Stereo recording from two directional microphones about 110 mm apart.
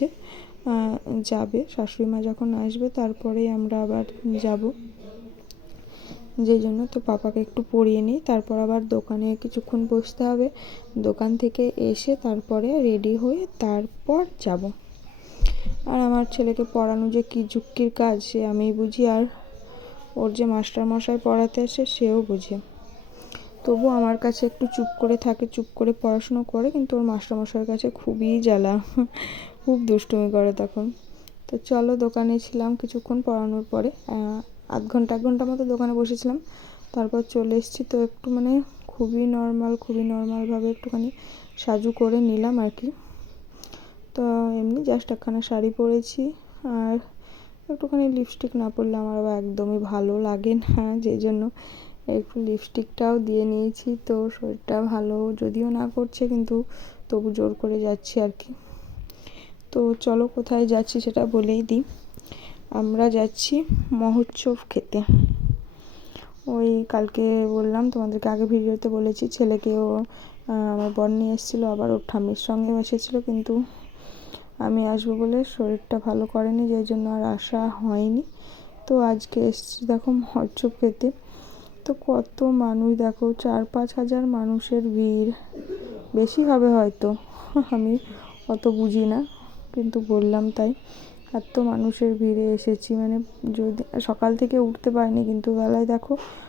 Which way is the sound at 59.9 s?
35° left (ahead or behind).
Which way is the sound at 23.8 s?
20° left (ahead or behind).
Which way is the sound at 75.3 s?
20° left (ahead or behind).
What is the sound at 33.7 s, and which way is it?
Speech, 40° left (ahead or behind).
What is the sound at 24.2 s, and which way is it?
Speech, 35° left (ahead or behind).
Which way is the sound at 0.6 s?
40° left (ahead or behind).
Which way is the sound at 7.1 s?
65° left (ahead or behind).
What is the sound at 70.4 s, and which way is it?
Speech, 30° left (ahead or behind).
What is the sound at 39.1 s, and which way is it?
Speech, 30° left (ahead or behind).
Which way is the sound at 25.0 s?
50° left (ahead or behind).